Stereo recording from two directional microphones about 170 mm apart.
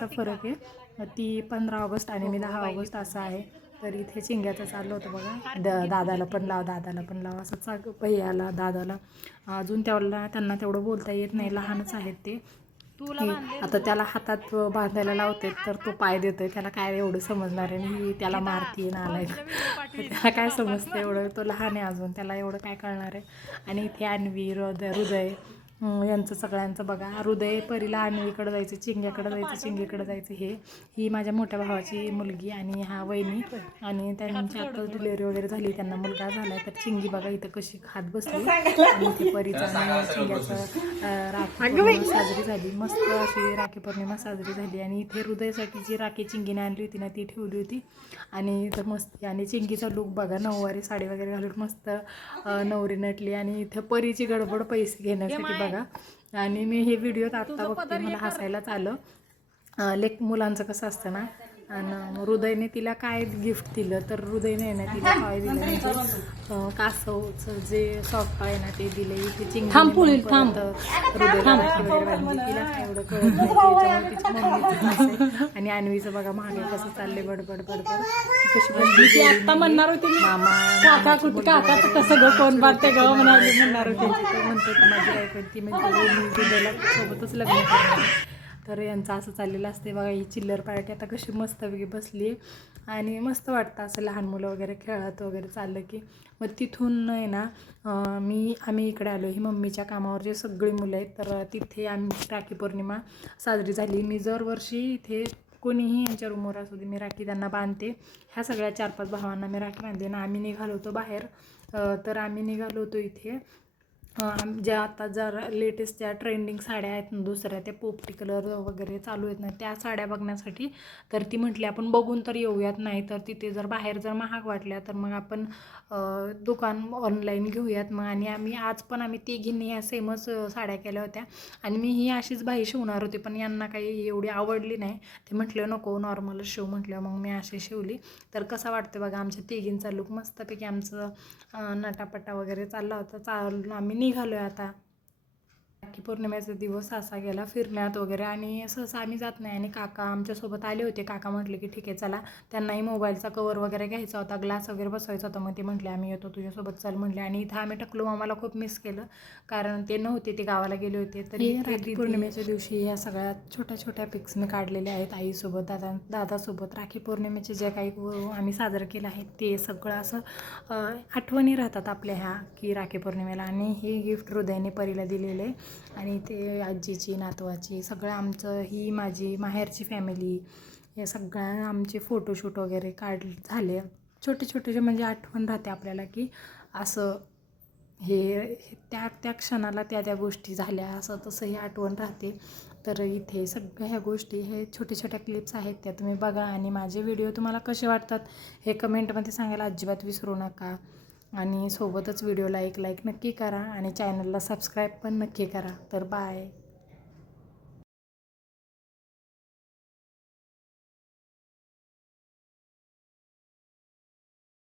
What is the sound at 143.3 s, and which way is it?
A woman's voice, 10° left (ahead or behind).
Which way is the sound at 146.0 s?
10° left (ahead or behind).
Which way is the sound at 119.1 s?
5° left (ahead or behind).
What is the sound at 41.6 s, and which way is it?
Speech, 10° right (ahead or behind).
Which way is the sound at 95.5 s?
10° left (ahead or behind).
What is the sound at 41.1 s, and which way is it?
A woman's voice, 10° left (ahead or behind).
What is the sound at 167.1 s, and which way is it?
A woman's voice, 20° left (ahead or behind).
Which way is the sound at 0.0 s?
15° left (ahead or behind).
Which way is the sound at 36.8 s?
10° left (ahead or behind).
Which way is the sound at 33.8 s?
10° left (ahead or behind).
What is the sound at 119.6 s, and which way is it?
A woman's voice, 5° left (ahead or behind).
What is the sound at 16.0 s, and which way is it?
A woman's voice, 10° left (ahead or behind).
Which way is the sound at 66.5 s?
5° left (ahead or behind).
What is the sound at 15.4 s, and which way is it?
Speech, 5° right (ahead or behind).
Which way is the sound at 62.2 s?
5° left (ahead or behind).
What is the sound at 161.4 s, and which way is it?
A woman's voice, 20° left (ahead or behind).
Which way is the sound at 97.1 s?
15° left (ahead or behind).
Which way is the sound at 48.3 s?
10° left (ahead or behind).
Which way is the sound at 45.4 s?
10° left (ahead or behind).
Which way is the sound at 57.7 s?
Centre (ahead or behind).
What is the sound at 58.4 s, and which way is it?
Speech, 10° left (ahead or behind).